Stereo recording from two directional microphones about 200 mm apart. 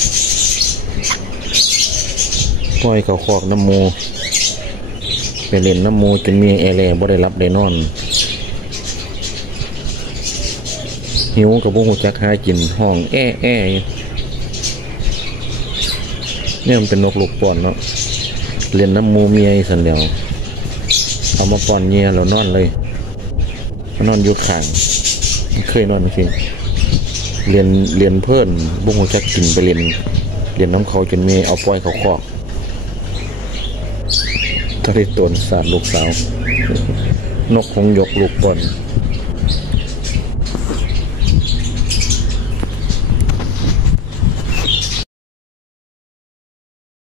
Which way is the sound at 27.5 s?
50° right (ahead or behind).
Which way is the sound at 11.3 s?
50° right (ahead or behind).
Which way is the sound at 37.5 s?
50° right (ahead or behind).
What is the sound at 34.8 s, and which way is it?
Speech, 45° right (ahead or behind).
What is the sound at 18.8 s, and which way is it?
Speech, 50° right (ahead or behind).